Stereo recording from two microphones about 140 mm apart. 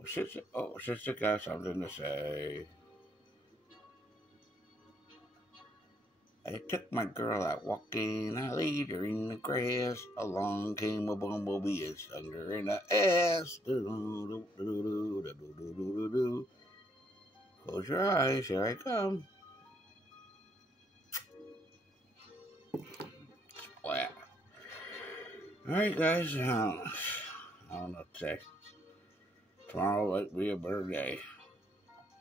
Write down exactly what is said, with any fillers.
Sister, oh, Sister got something to say. I took my girl out walking, I laid her in the grass. Along came a bumblebee and stung her in the ass. Close your eyes, here I come. Splat. Alright guys, um, I don't know what to say. Tomorrow might be a better day.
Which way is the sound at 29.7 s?
15° left (ahead or behind).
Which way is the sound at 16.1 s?
25° left (ahead or behind).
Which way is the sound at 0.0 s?
15° left (ahead or behind).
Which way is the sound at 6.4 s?
20° left (ahead or behind).